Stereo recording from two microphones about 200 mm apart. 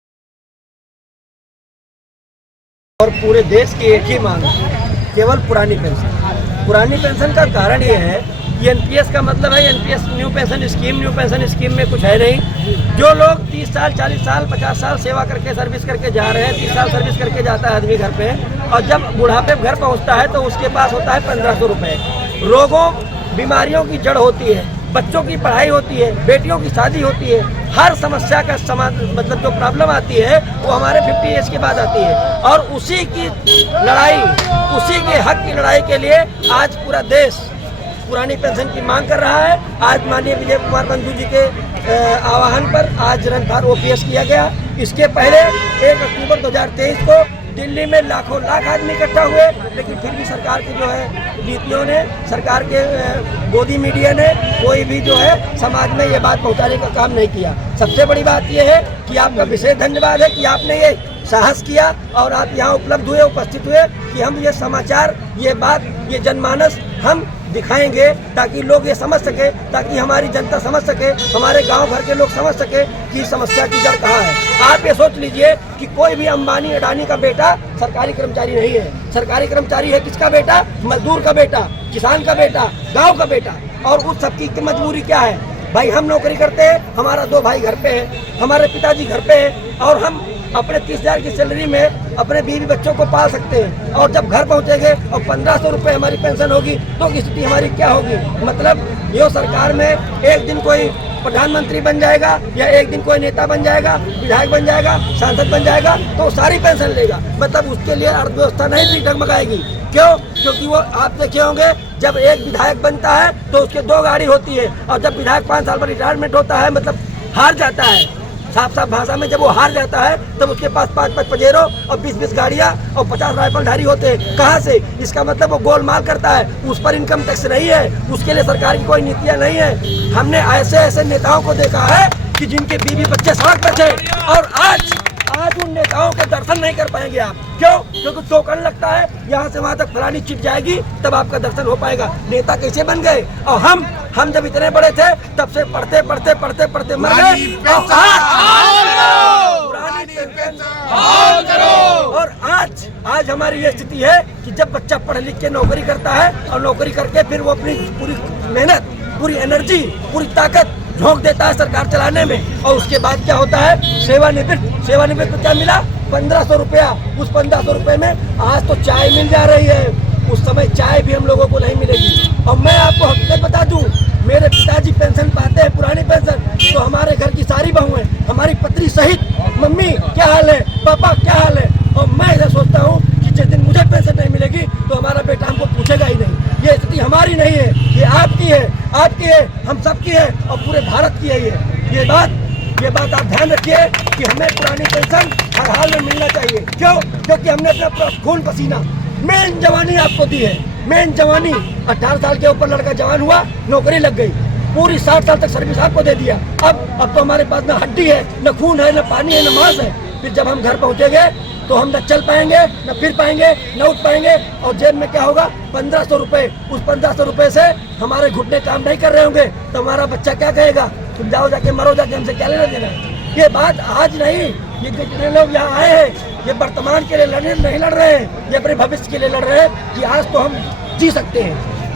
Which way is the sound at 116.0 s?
10° left (ahead or behind).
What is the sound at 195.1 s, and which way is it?
A man's voice, 15° left (ahead or behind).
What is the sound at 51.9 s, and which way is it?
Speech, 15° left (ahead or behind).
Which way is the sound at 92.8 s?
20° left (ahead or behind).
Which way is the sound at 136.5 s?
5° left (ahead or behind).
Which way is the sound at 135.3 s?
55° right (ahead or behind).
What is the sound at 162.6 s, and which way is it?
Speech, centre (ahead or behind).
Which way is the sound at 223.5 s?
20° left (ahead or behind).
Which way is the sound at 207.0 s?
25° left (ahead or behind).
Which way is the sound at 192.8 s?
15° left (ahead or behind).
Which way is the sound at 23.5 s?
5° right (ahead or behind).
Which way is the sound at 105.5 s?
20° left (ahead or behind).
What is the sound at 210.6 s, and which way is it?
A man's voice, 25° left (ahead or behind).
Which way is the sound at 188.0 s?
20° left (ahead or behind).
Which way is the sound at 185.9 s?
25° left (ahead or behind).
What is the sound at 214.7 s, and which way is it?
A man's voice, 20° left (ahead or behind).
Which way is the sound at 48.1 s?
15° left (ahead or behind).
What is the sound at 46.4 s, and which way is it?
Speech, 15° left (ahead or behind).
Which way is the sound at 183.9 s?
25° left (ahead or behind).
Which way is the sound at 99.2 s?
20° left (ahead or behind).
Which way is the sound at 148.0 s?
5° left (ahead or behind).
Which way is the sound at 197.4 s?
20° left (ahead or behind).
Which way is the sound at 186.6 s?
25° left (ahead or behind).